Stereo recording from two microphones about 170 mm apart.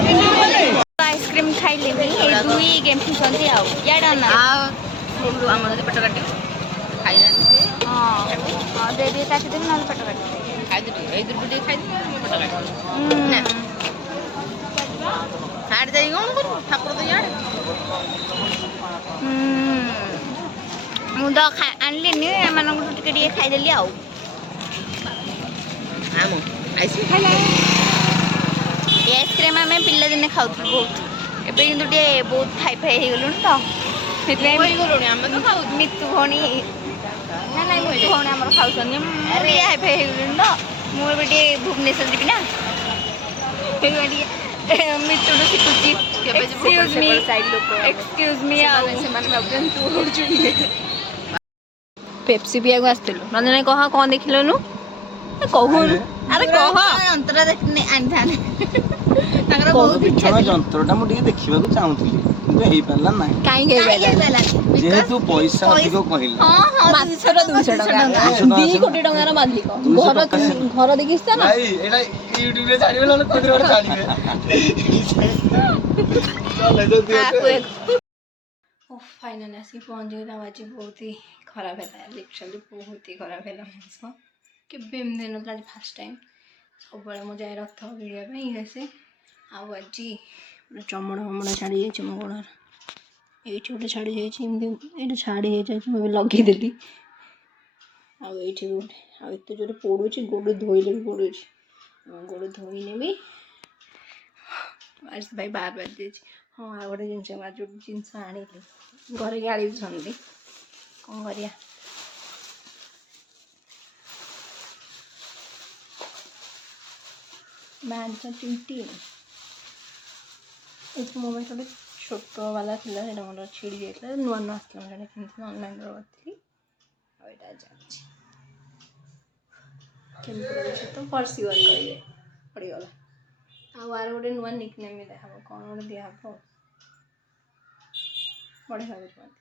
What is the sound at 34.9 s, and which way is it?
Speech, 30° left (ahead or behind).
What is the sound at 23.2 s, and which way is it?
Speech, 20° left (ahead or behind).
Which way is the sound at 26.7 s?
75° right (ahead or behind).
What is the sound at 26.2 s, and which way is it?
Speech, 90° right.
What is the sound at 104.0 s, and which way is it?
Wheeze, centre (ahead or behind).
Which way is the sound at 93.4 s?
45° right (ahead or behind).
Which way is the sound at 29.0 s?
25° right (ahead or behind).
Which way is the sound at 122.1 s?
5° right (ahead or behind).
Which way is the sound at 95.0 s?
15° right (ahead or behind).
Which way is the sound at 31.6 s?
25° right (ahead or behind).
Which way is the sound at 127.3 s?
15° right (ahead or behind).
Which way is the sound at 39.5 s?
5° left (ahead or behind).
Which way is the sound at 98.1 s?
30° right (ahead or behind).